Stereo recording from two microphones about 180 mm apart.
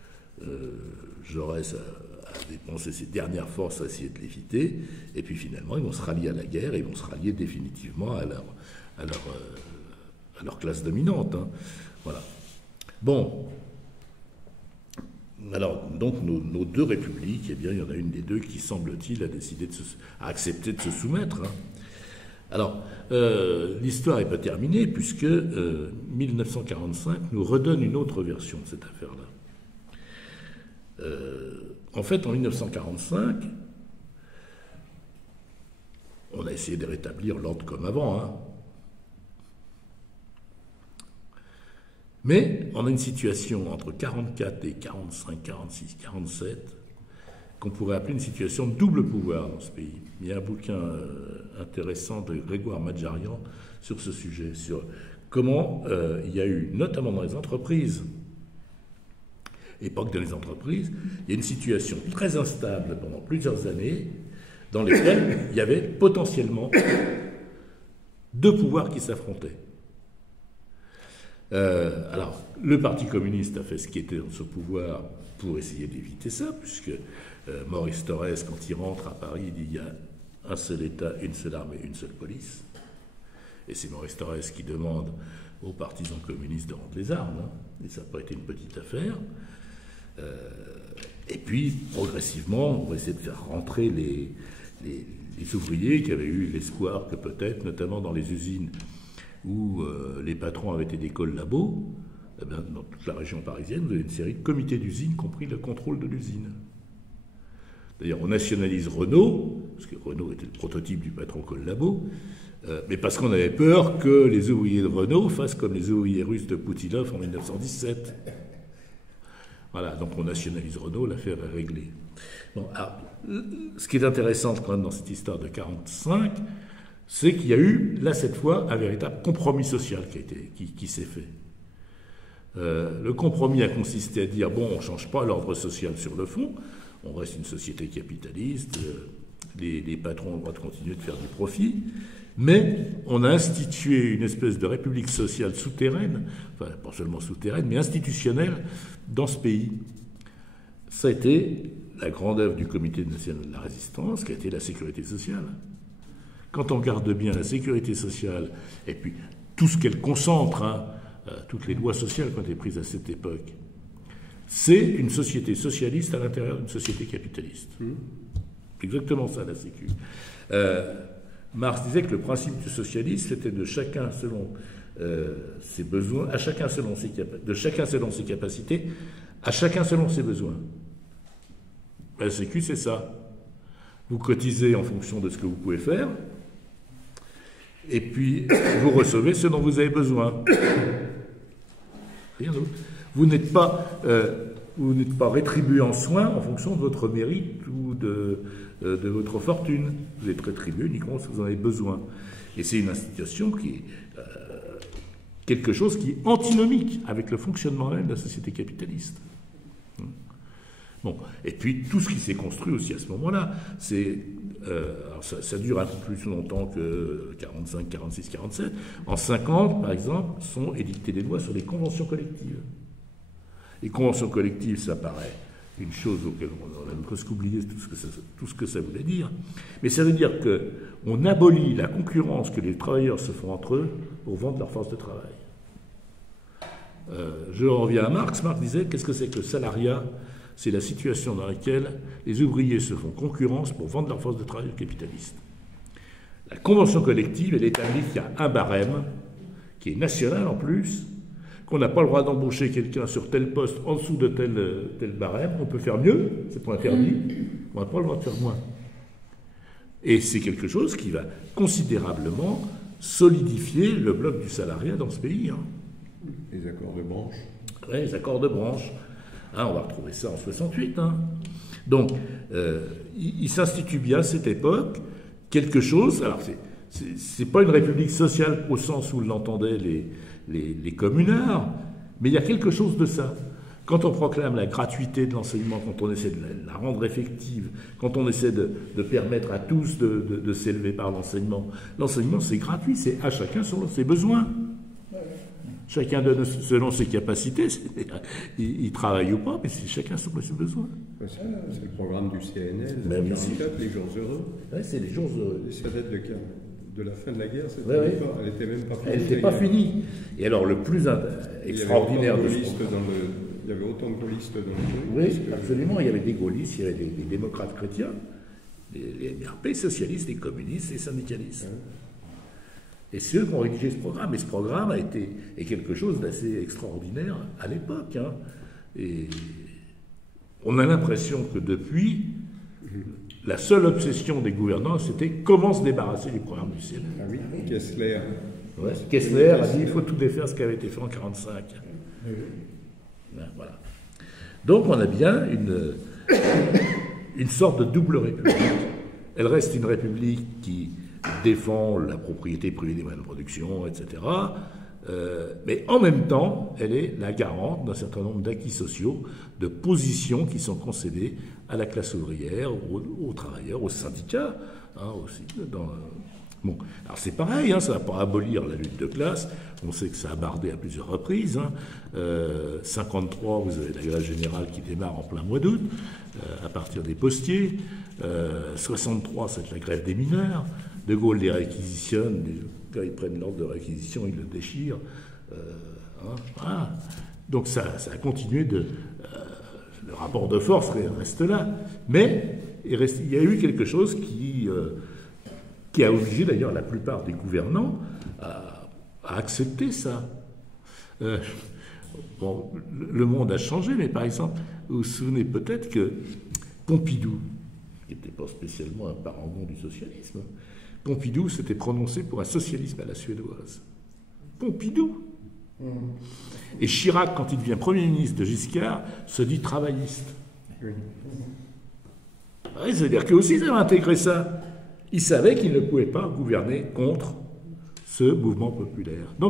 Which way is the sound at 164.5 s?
5° left (ahead or behind).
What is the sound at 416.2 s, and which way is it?
A man's voice, 5° left (ahead or behind).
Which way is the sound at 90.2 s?
Centre (ahead or behind).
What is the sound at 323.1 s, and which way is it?
Speech, 10° left (ahead or behind).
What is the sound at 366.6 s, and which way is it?
A man's voice, 5° left (ahead or behind).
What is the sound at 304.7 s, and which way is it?
A man's voice, 15° left (ahead or behind).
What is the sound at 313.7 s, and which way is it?
Speech, 55° left (ahead or behind).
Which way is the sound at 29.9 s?
5° right (ahead or behind).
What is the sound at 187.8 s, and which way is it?
A man's voice, centre (ahead or behind).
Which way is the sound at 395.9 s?
15° left (ahead or behind).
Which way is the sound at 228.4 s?
Centre (ahead or behind).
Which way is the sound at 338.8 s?
10° left (ahead or behind).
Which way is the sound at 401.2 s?
5° right (ahead or behind).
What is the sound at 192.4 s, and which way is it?
A man's voice, 5° left (ahead or behind).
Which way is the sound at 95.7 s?
5° left (ahead or behind).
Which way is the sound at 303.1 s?
10° left (ahead or behind).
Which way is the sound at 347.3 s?
5° left (ahead or behind).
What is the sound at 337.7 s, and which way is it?
A man's voice, 50° left (ahead or behind).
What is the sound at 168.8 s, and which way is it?
A man's voice, 5° left (ahead or behind).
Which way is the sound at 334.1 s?
5° left (ahead or behind).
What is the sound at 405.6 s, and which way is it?
A man's voice, 5° right (ahead or behind).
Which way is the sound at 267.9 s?
10° left (ahead or behind).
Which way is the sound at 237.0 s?
5° right (ahead or behind).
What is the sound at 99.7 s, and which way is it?
A man's voice, 5° left (ahead or behind).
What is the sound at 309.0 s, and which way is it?
A man's voice, 10° left (ahead or behind).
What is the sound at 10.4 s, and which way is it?
A man's voice, centre (ahead or behind).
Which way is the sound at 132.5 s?
5° right (ahead or behind).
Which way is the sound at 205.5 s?
5° left (ahead or behind).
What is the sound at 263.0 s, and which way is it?
A man's voice, centre (ahead or behind).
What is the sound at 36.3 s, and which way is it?
A man's voice, centre (ahead or behind).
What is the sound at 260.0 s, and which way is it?
A man's voice, centre (ahead or behind).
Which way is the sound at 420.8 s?
55° left (ahead or behind).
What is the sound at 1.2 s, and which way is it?
A man's voice, centre (ahead or behind).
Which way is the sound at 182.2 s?
5° left (ahead or behind).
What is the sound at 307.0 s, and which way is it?
A man's voice, 55° left (ahead or behind).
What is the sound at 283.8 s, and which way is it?
A man's voice, centre (ahead or behind).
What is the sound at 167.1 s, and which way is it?
A man's voice, centre (ahead or behind).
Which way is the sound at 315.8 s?
15° left (ahead or behind).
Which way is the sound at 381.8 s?
5° left (ahead or behind).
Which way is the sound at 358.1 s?
5° left (ahead or behind).